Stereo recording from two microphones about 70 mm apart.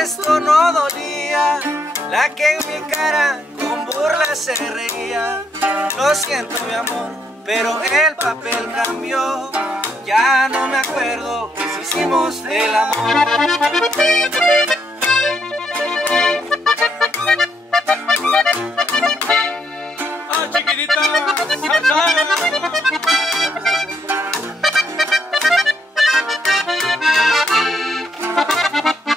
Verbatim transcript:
Esto no dolía, la que en mi cara con burla se reía. Lo siento mi amor, pero el papel cambió. Ya no me acuerdo que si hicimos el amor. ¡Ah, chiquitita!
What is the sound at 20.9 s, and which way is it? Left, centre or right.
Music, centre.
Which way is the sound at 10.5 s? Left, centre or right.
Centre.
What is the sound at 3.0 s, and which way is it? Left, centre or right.
Music, centre.